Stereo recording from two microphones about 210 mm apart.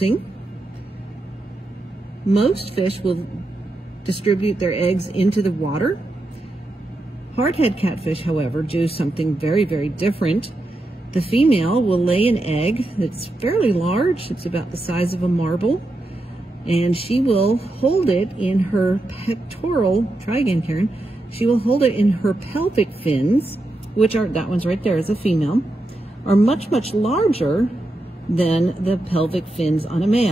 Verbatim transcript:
Most fish will distribute their eggs into the water. Hardhead catfish, however, do something very, very different. The female will lay an egg that's fairly large. It's about the size of a marble. And she will hold it in her pectoral, try again, Karen. She will hold it in her pelvic fins, which are, that one's right there is a female, are much, much larger than the pelvic fins on a male.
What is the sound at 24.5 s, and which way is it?
Speech, 25° left (ahead or behind).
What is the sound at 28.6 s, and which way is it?
Speech, 25° left (ahead or behind).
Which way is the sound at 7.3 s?
30° left (ahead or behind).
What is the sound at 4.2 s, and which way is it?
Speech, 30° left (ahead or behind).